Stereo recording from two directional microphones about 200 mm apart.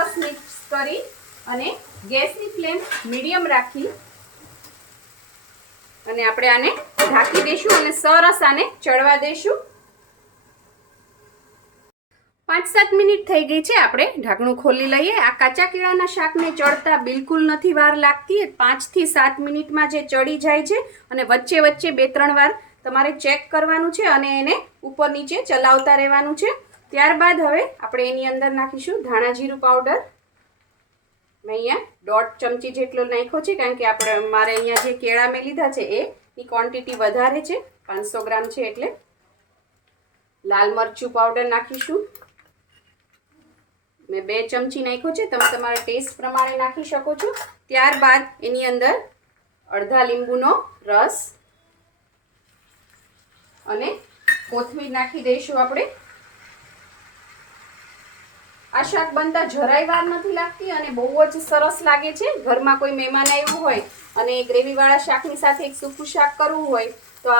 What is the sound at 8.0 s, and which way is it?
A woman's voice, 45° right (ahead or behind).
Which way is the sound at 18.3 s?
40° right (ahead or behind).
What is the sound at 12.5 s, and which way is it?
A woman's voice, 55° right (ahead or behind).